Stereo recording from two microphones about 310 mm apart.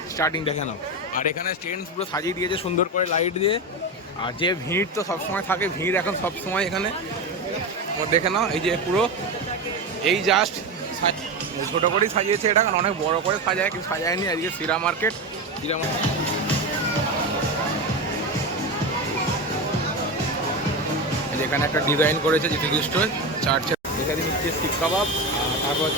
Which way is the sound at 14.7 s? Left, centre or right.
Centre.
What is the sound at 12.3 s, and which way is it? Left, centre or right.
Speech, centre.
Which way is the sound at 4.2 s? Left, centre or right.
Centre.